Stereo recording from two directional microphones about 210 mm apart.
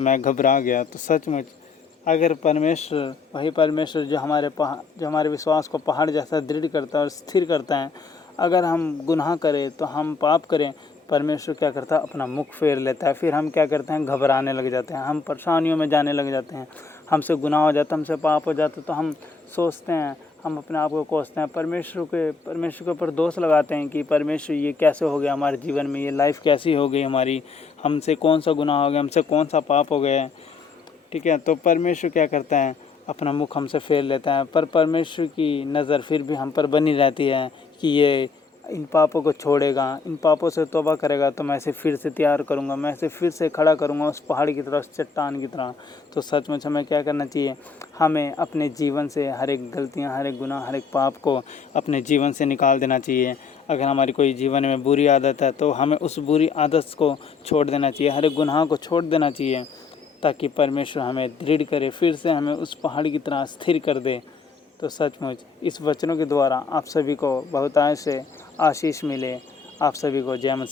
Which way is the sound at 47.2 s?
15° left (ahead or behind).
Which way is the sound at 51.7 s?
35° left (ahead or behind).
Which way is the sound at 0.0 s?
35° left (ahead or behind).